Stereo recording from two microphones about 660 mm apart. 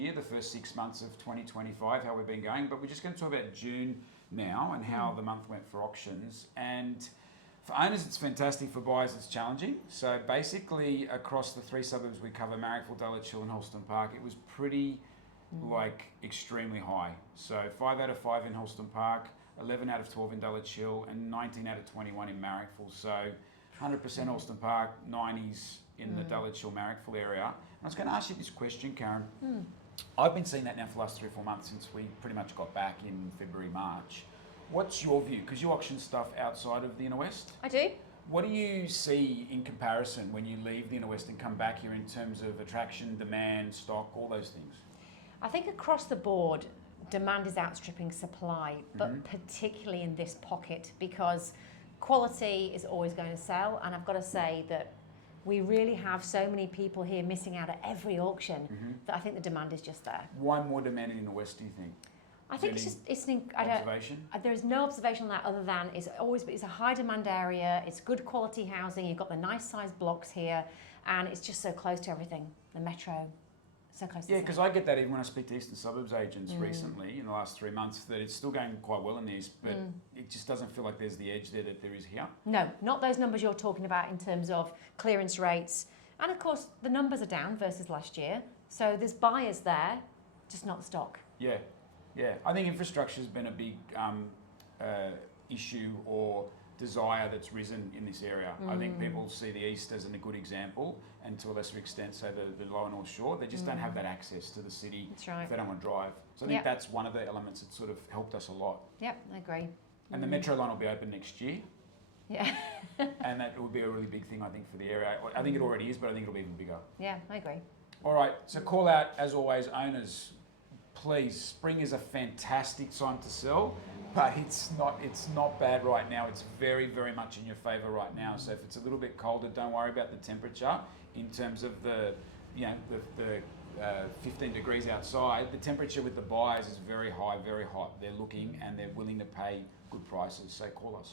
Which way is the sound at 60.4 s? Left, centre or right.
Right.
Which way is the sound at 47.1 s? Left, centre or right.
Left.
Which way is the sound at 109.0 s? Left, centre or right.
Left.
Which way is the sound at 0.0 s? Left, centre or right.
Right.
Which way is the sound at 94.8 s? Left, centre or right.
Right.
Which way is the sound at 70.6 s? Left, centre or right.
Left.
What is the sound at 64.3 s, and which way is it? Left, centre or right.
A woman's voice, left.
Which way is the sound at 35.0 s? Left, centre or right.
Right.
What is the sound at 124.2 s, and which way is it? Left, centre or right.
Speech, right.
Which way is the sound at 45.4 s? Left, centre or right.
Left.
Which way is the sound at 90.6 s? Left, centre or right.
Left.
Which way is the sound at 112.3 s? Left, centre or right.
Left.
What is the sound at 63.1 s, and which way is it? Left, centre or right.
A woman's voice, left.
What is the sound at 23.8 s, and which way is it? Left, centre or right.
Speech, right.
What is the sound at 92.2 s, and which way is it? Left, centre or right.
Speech, right.